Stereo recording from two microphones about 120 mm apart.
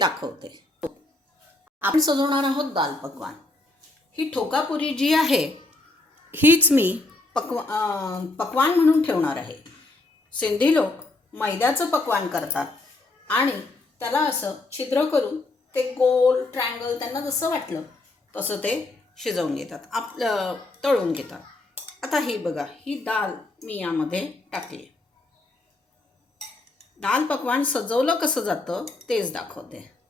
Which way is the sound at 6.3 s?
15° right (ahead or behind).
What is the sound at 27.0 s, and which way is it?
Speech, 10° left (ahead or behind).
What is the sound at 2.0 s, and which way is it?
A woman's voice, 40° right (ahead or behind).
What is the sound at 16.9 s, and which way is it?
A woman's voice, 30° left (ahead or behind).